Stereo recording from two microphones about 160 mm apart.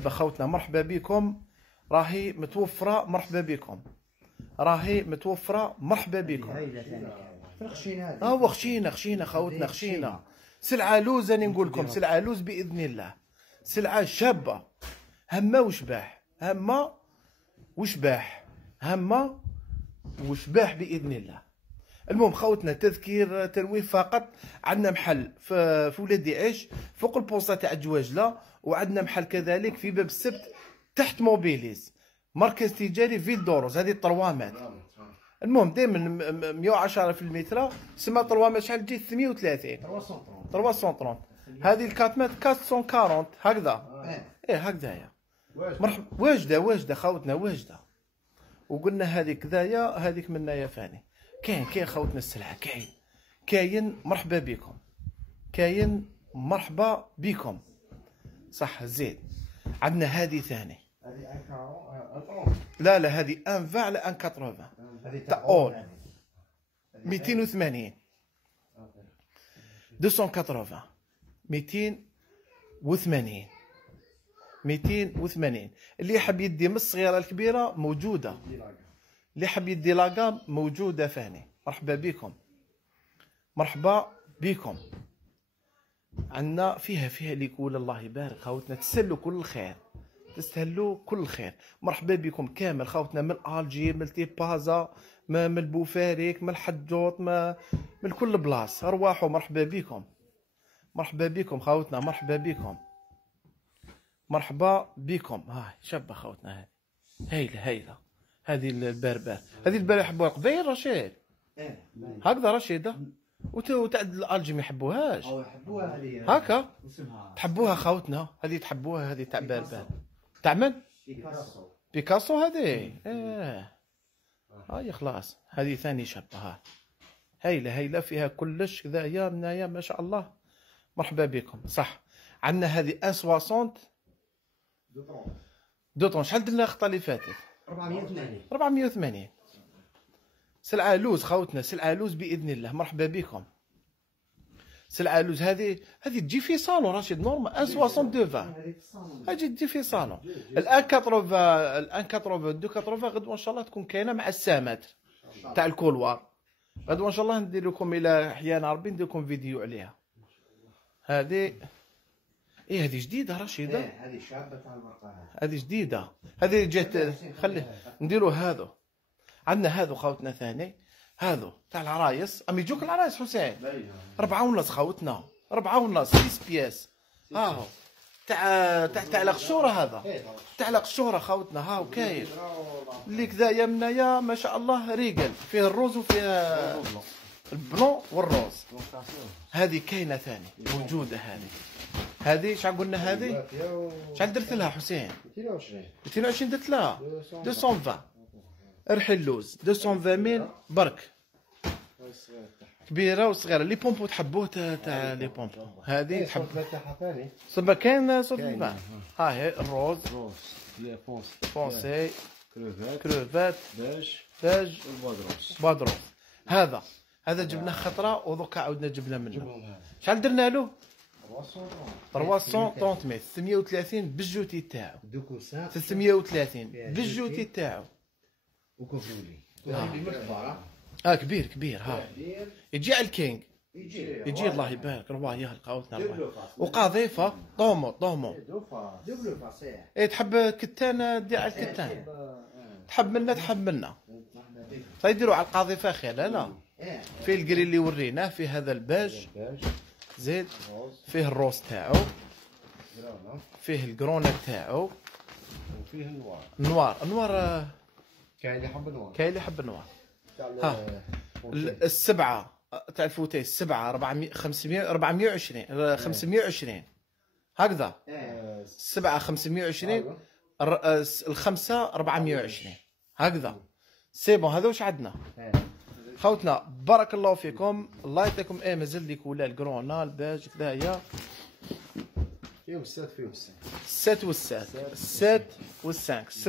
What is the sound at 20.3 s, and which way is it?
A man's voice, centre (ahead or behind).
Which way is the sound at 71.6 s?
Centre (ahead or behind).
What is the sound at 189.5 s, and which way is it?
Speech, centre (ahead or behind).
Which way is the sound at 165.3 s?
Centre (ahead or behind).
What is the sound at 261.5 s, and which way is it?
A man's voice, centre (ahead or behind).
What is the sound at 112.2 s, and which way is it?
Speech, 5° right (ahead or behind).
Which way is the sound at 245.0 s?
5° right (ahead or behind).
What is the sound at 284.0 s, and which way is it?
A man's voice, centre (ahead or behind).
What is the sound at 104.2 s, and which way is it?
Speech, centre (ahead or behind).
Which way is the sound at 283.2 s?
65° right (ahead or behind).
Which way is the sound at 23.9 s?
Centre (ahead or behind).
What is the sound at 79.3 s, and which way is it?
Speech, centre (ahead or behind).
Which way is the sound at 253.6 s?
Centre (ahead or behind).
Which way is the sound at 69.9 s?
Centre (ahead or behind).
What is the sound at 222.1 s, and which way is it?
Speech, 10° right (ahead or behind).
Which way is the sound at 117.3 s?
5° right (ahead or behind).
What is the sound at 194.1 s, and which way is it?
Speech, 5° right (ahead or behind).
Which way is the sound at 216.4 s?
10° right (ahead or behind).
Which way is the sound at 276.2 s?
5° right (ahead or behind).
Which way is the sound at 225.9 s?
Centre (ahead or behind).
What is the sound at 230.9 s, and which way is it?
Speech, 5° right (ahead or behind).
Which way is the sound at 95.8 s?
Centre (ahead or behind).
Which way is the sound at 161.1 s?
Centre (ahead or behind).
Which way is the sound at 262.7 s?
Centre (ahead or behind).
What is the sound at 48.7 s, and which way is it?
Speech, 5° left (ahead or behind).